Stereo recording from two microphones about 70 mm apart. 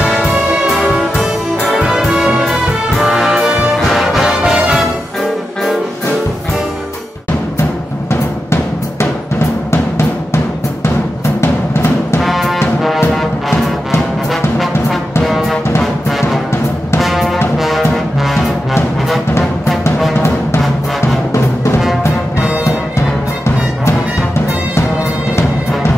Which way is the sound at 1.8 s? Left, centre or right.
Centre.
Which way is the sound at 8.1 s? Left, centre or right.
Left.